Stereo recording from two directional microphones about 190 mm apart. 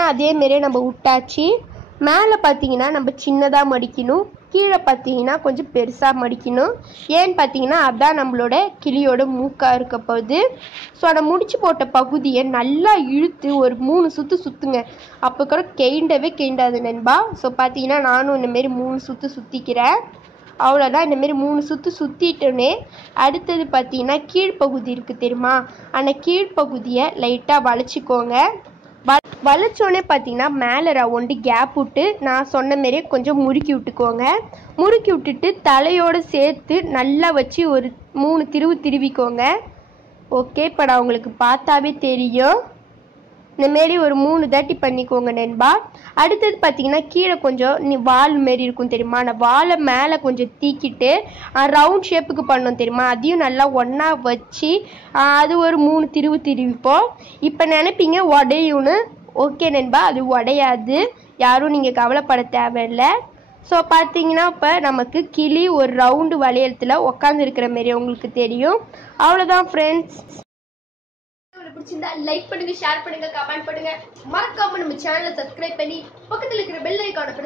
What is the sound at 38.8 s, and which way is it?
A woman's voice, 10° right (ahead or behind).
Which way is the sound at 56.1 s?
5° right (ahead or behind).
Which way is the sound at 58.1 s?
10° right (ahead or behind).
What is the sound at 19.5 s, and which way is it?
A woman's voice, 5° right (ahead or behind).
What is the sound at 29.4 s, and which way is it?
Speech, 25° right (ahead or behind).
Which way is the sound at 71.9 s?
10° left (ahead or behind).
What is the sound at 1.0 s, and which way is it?
A woman's voice, 30° right (ahead or behind).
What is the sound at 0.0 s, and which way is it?
A woman's voice, 15° right (ahead or behind).